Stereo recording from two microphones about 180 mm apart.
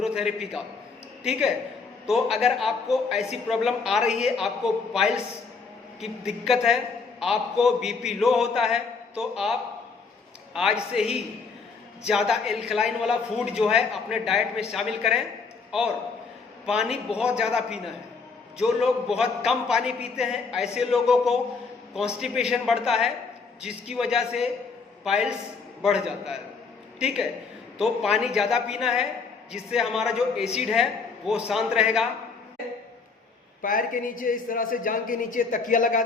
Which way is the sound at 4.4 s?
Centre (ahead or behind).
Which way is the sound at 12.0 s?
Centre (ahead or behind).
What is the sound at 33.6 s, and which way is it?
A man's voice, 50° left (ahead or behind).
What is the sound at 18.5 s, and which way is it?
A man's voice, 5° right (ahead or behind).